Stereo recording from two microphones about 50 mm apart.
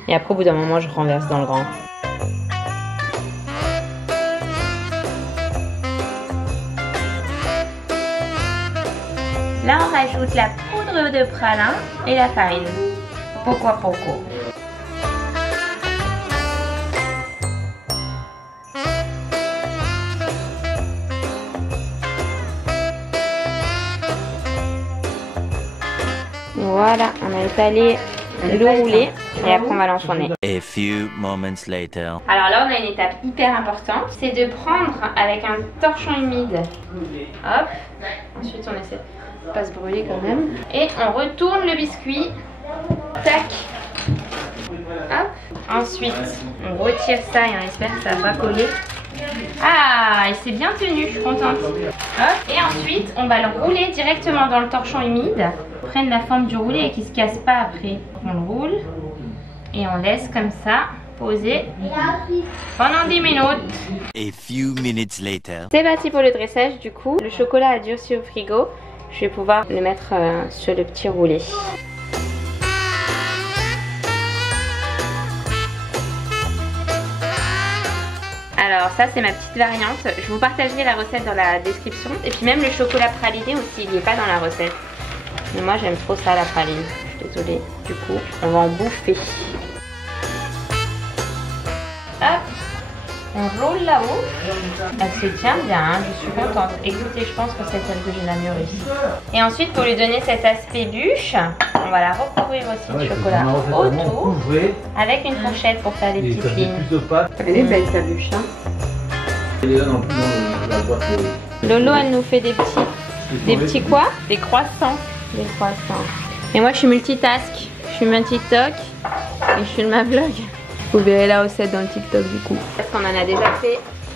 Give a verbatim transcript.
Et après, au bout d'un moment, je renverse dans le grand. Là, on rajoute la poudre de pralin et la farine. Poco a poco. Voilà, on a étalé le roulé et après on va l'enfourner. A few moments later. Alors là, on a une étape hyper importante, c'est de prendre avec un torchon humide. Hop. Ensuite, on essaie de pas se brûler quand même. Et on retourne le biscuit. Tac. Hop. Ensuite, on retire ça et on espère que ça va coller. Ah, et c'est bien tenu, je suis contente. Hop. Et ensuite, on va le rouler directement dans le torchon humide. Prenne la forme du roulé et qui se casse pas après. On le roule et on laisse comme ça poser pendant dix minutes. A few minutes later. C'est parti pour le dressage du coup. Le chocolat a durci au frigo. Je vais pouvoir le mettre euh, sur le petit roulé. Alors ça c'est ma petite variante. Je vous partagerai la recette dans la description. Et puis même le chocolat praliné aussi, il n'est pas dans la recette. Mais moi j'aime trop ça la praline. Je suis désolée. Du coup on va en bouffer. Hop. On roule là-haut. Elle se tient bien, hein, je suis contente. Écoutez, je pense que c'est celle que j'ai la mieux réussi. Et ensuite pour lui donner cet aspect bûche, on va la recouvrir aussi de chocolat autour avec une fourchette pour faire des petites lignes. Elle est belle ta bûche, hein. Lolo elle nous fait des petits, des petits quoi? Des croissants. Des croissants. Et moi je suis multitask. Je suis ma TikTok et je filme ma vlog. Vous verrez la recette dans le TikTok du coup. Parce qu'on en a déjà fait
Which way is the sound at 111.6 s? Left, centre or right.
Right.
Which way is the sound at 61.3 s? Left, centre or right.
Left.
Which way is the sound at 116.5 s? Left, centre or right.
Right.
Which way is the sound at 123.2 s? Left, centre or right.
Right.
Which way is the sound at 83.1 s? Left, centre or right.
Centre.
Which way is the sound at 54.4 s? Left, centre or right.
Centre.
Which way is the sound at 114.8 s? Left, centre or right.
Left.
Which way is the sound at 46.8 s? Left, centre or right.
Right.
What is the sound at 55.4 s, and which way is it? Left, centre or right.
A woman's voice, left.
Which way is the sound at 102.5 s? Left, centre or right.
Centre.